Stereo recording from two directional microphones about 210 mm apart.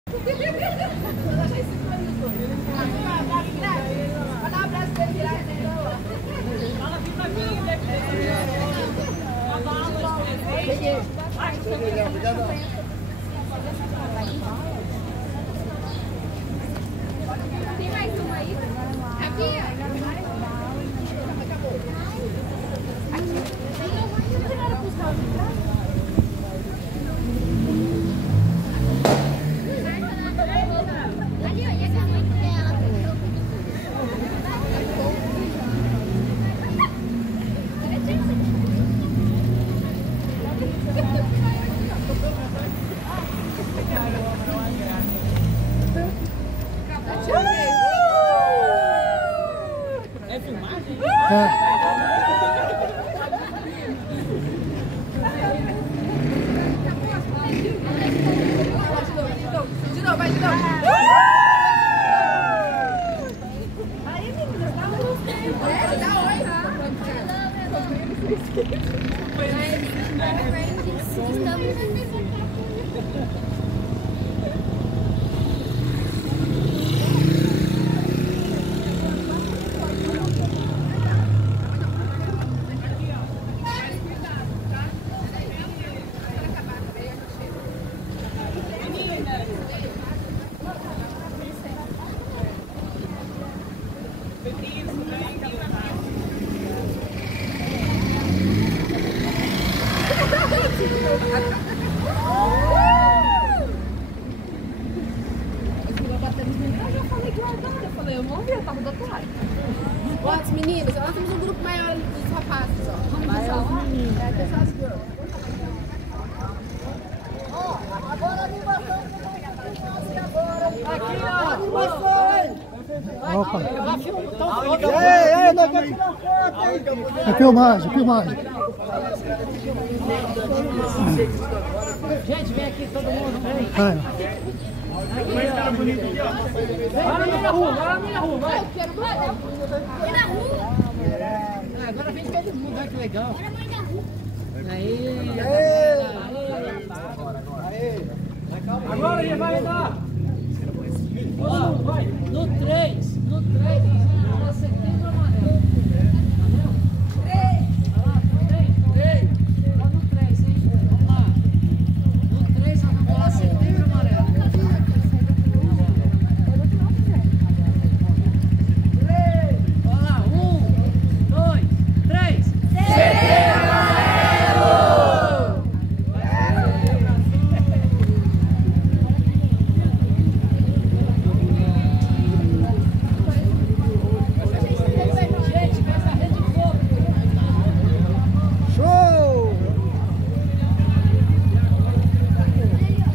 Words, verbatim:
Tem mais uma aí? Aqui, é filmagem? É. De novo, vai de novo. Aí, meninas, dá um tempo. É, dá oi. Ó, as meninas, nós temos um grupo maior dos rapazes, ó. Vamos maior os meninos. É, pessoal, as girls. Ó, agora a animação que agora. Aqui, ó. Animação, hein? Opa. Ei, ei, nós vamos tirar foto, hein? É filmagem, filmagem. Gente, vem aqui todo mundo, vem. Vai. Olha esse cara bonito aqui, ó. Vai na minha rua, vai na minha rua, vai. Eu quero vai. Vai na rua. Ah, agora vem todo mundo, olha que legal. Vai na rua. Aí. Aí. Agora ele vai andar. Vai. No três. No três. Você tem uma amarelo. três. Olha lá, três. três. Tá no três, hein? Vamos lá. No três, a bola setembro amarelo.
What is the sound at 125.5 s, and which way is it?
Speech, 20° left (ahead or behind).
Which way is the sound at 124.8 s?
5° right (ahead or behind).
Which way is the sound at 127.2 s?
10° left (ahead or behind).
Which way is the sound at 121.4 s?
25° right (ahead or behind).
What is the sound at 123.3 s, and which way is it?
Speech, 10° right (ahead or behind).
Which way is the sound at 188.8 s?
40° right (ahead or behind).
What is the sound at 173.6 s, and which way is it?
Music, 10° right (ahead or behind).